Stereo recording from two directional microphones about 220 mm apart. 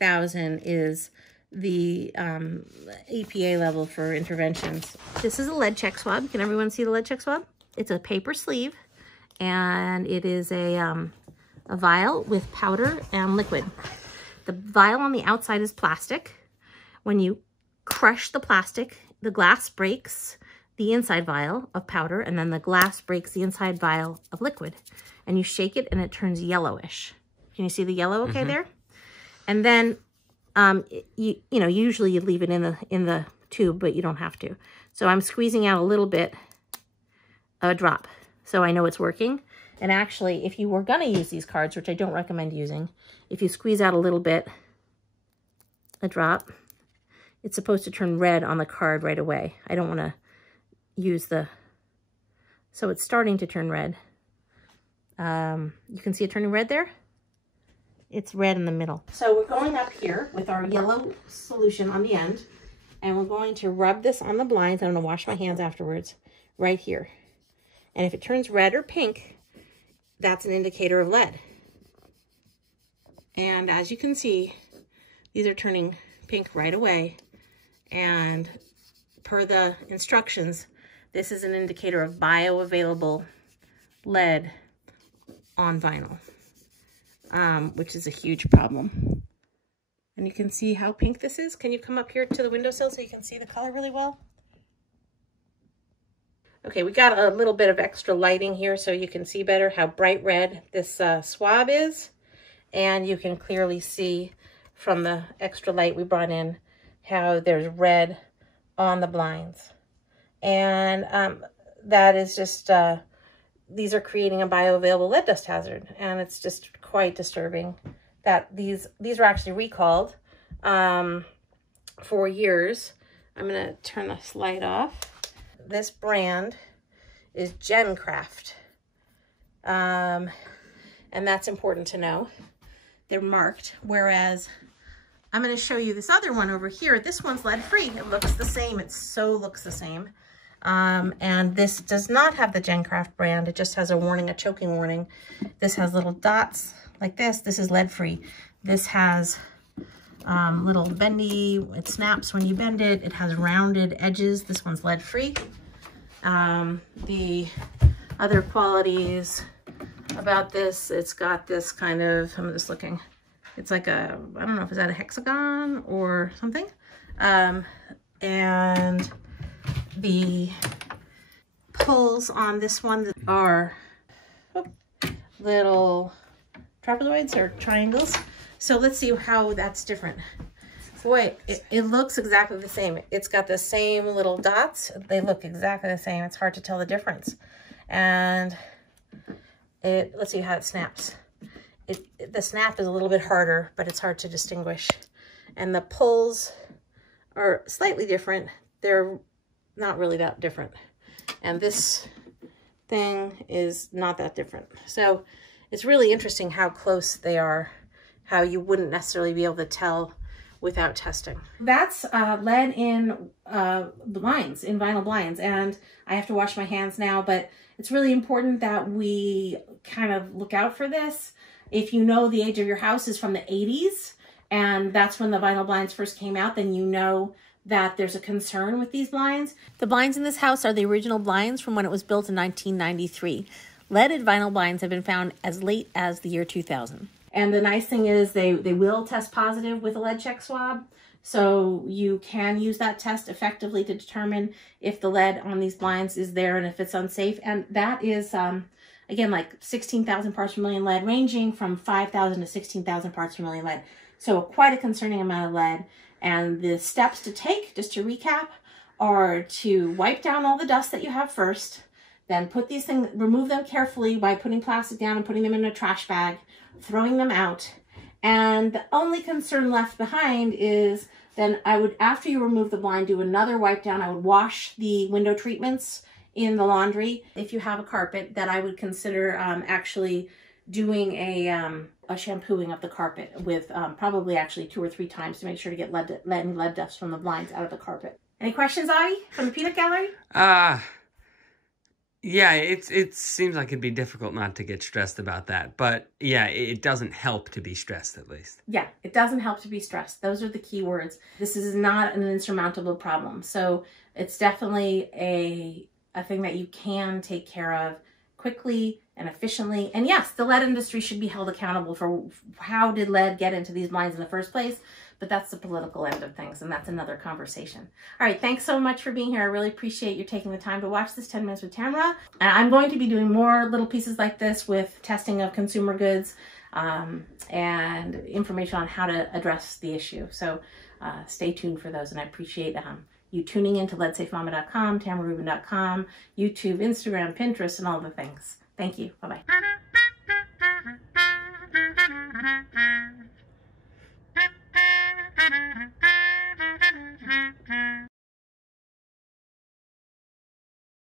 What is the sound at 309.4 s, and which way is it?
A woman's voice, 5° right (ahead or behind).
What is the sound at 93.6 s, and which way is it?
Speech, 30° right (ahead or behind).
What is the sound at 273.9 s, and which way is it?
A woman's voice, centre (ahead or behind).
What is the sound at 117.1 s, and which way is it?
Speech, 10° right (ahead or behind).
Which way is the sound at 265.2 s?
Centre (ahead or behind).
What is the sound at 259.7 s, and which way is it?
A woman's voice, 5° right (ahead or behind).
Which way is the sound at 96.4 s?
5° right (ahead or behind).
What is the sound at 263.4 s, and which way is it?
A woman's voice, centre (ahead or behind).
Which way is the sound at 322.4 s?
5° right (ahead or behind).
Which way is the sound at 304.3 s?
5° right (ahead or behind).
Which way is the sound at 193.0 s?
10° right (ahead or behind).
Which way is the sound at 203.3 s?
10° right (ahead or behind).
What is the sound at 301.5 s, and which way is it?
Speech, centre (ahead or behind).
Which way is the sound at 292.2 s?
10° right (ahead or behind).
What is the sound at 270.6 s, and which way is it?
A woman's voice, centre (ahead or behind).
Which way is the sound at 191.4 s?
Centre (ahead or behind).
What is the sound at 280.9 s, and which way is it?
Speech, centre (ahead or behind).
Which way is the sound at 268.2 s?
Centre (ahead or behind).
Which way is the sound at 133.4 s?
30° right (ahead or behind).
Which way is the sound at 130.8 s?
20° right (ahead or behind).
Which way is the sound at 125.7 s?
15° right (ahead or behind).